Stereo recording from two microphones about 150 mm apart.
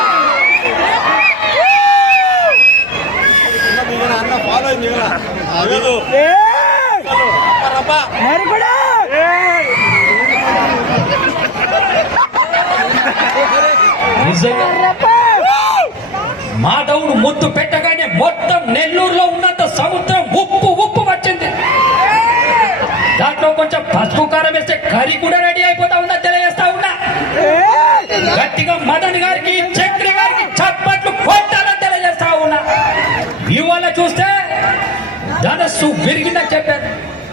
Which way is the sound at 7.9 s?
45° left (ahead or behind).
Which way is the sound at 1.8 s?
45° left (ahead or behind).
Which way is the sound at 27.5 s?
50° left (ahead or behind).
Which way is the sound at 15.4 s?
40° left (ahead or behind).